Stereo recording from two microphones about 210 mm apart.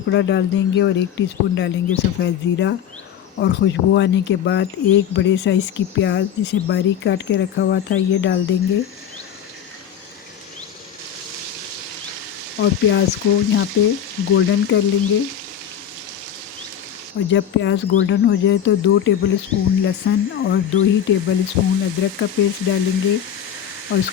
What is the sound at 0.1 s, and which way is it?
Speech, 60° left (ahead or behind).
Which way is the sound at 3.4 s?
55° left (ahead or behind).